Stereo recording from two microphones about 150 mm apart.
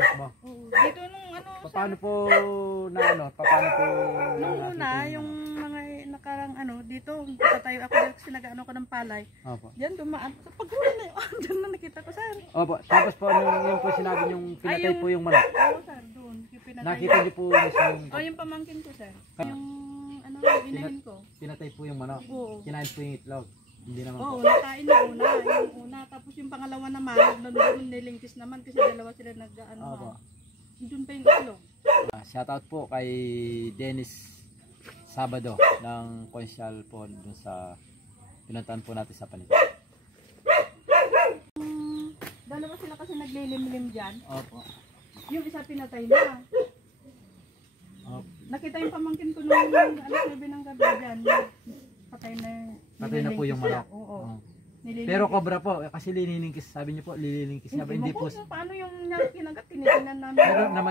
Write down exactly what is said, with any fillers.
mo? Dito nung ano. Paano po na ano? Paano po nung una yung mga nakarang ano dito tatayo ako kasi nag-ano ko ng palay. Opo. Diyan dumaan. Sa paghuli na yun. Diyan na nakita ko sir. Opo. Tapos po nung yung po sinabi yung pinatay yung, po yung manok. Oo sir, doon. Nakita niyo po yung oh, yung pamangkin ko sir. Yung ano inahin ko. Pinatay po yung manok. Oo. Kinain po yung itlog. Hindi naman po. Oo, nakain na una. Yung una. Tapos yung pangalawa naman, nandun nilingkis naman kasi dalawa sila nag-ano. Opo. Doon pa yung itlog. Uh, shoutout po kay Dennis Sabado ng Konsyal po dun sa pinuntahan po natin sa Panito. Um, dalawa sila kasi naglilimlim dyan. Opo. Yung isa pinatay na. Opo. Nakita yung pamangkin ko nung alas nuebe ng gabi dyan. Patay na. Patay na po yung manok. Oo. Oh. Pero cobra po, kasi linilingkis, sabi niyo po, linilingkis niya. Hindi, hindi po. Paano yung kinagat, tinitingnan namin. Pero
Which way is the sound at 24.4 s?
45° right (ahead or behind).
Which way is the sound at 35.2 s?
10° left (ahead or behind).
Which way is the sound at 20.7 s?
5° left (ahead or behind).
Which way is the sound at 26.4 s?
5° right (ahead or behind).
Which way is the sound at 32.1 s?
20° left (ahead or behind).